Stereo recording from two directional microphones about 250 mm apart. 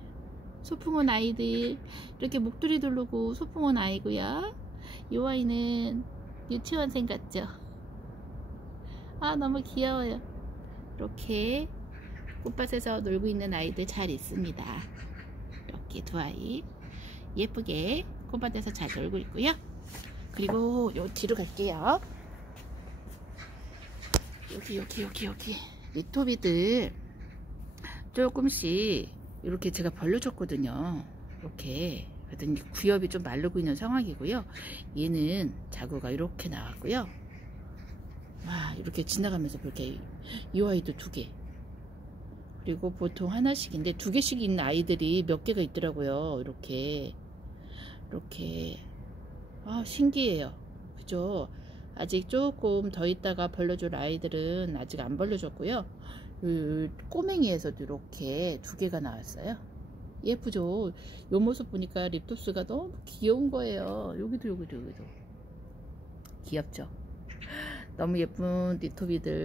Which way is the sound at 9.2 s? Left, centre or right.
Centre.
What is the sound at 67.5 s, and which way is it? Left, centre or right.
Speech, centre.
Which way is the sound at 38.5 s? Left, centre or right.
Right.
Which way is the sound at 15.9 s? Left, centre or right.
Right.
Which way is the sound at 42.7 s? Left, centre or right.
Right.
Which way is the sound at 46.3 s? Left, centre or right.
Right.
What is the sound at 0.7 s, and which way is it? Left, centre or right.
A woman's voice, centre.